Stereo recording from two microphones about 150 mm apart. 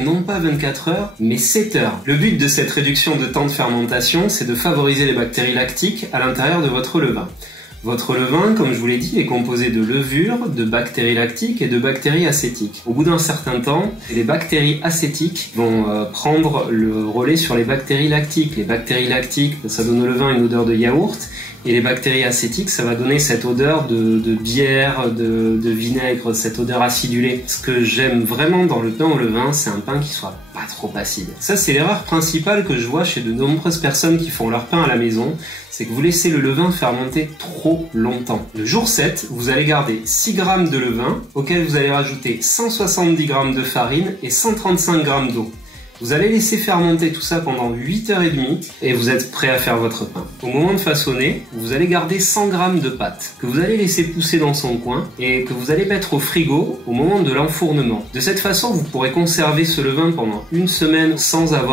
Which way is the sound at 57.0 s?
5° right (ahead or behind).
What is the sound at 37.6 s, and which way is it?
Speech, centre (ahead or behind).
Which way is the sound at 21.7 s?
20° right (ahead or behind).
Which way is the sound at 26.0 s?
15° right (ahead or behind).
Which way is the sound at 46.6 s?
20° right (ahead or behind).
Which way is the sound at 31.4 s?
25° right (ahead or behind).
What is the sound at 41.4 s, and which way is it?
Speech, 25° right (ahead or behind).